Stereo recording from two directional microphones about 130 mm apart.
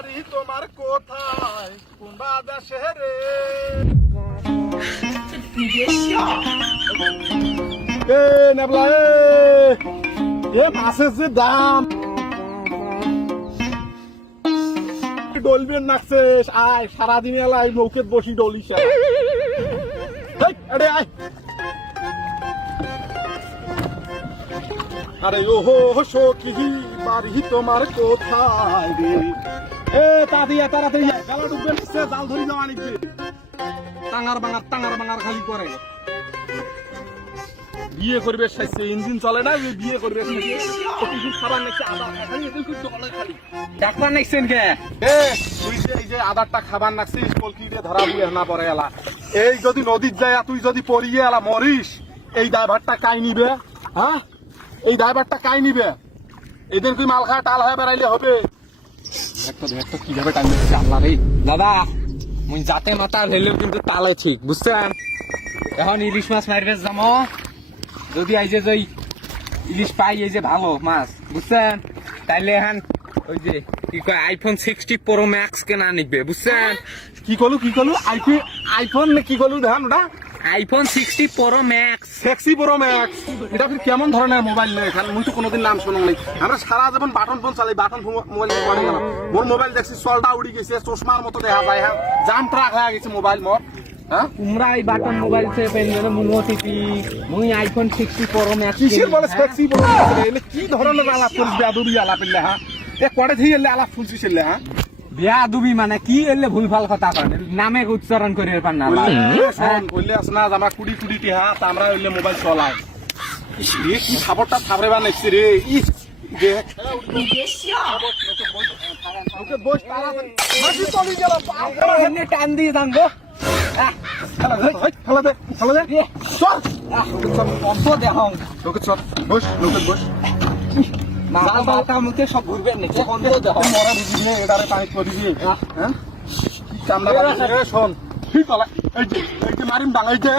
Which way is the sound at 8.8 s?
45° left (ahead or behind).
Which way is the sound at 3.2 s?
10° left (ahead or behind).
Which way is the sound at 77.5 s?
Centre (ahead or behind).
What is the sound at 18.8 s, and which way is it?
Neigh, centre (ahead or behind).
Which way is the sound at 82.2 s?
65° left (ahead or behind).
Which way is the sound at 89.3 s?
30° left (ahead or behind).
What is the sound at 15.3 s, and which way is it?
Speech, 50° left (ahead or behind).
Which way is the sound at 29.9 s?
60° left (ahead or behind).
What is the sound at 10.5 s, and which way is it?
Speech, 50° left (ahead or behind).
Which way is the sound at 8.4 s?
45° left (ahead or behind).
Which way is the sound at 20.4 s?
45° left (ahead or behind).